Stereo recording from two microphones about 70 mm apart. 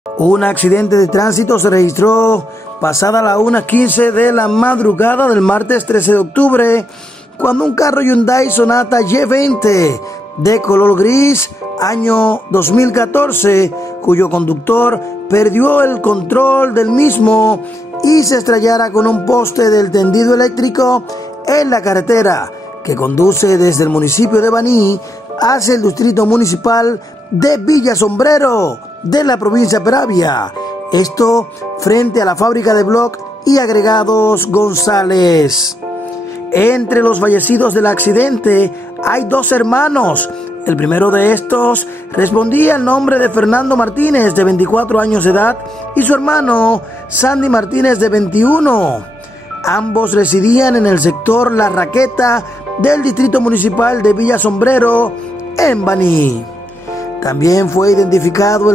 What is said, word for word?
Un accidente de tránsito se registró pasada la una quince de la madrugada del martes trece de octubre, cuando un carro Hyundai Sonata Y veinte de color gris, año dos mil catorce, cuyo conductor perdió el control del mismo y se estrellara con un poste del tendido eléctrico en la carretera que conduce desde el municipio de Baní hacia el distrito municipal de Villa Sombrero de la provincia Peravia. Esto frente a la fábrica de bloc y agregados González. Entre los fallecidos del accidente hay dos hermanos. El primero de estos respondía al nombre de Fernando Martínez, de veinticuatro años de edad, y su hermano Sandy Martínez, de veintiuno. Ambos residían en el sector La Raqueta del distrito municipal de Villa Sombrero, en Baní. También fue identificado el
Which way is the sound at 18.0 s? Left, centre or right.
Left.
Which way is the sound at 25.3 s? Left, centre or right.
Left.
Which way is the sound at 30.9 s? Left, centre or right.
Left.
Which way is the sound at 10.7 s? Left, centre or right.
Left.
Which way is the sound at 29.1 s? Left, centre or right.
Left.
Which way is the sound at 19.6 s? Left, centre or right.
Left.